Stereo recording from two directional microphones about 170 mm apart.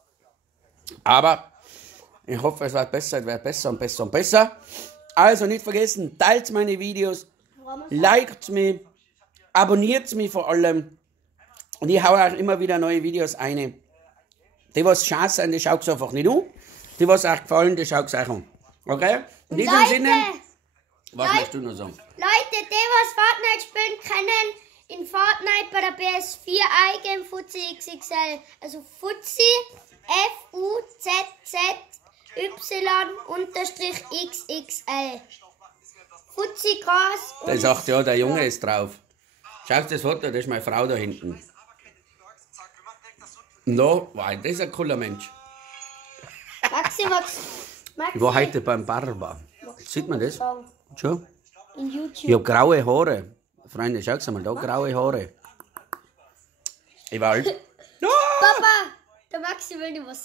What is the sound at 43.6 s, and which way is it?
Speech, 40° right (ahead or behind).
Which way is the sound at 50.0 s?
20° right (ahead or behind).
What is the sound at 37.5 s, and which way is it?
Speech, 20° right (ahead or behind).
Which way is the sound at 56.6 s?
10° right (ahead or behind).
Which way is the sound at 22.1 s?
5° right (ahead or behind).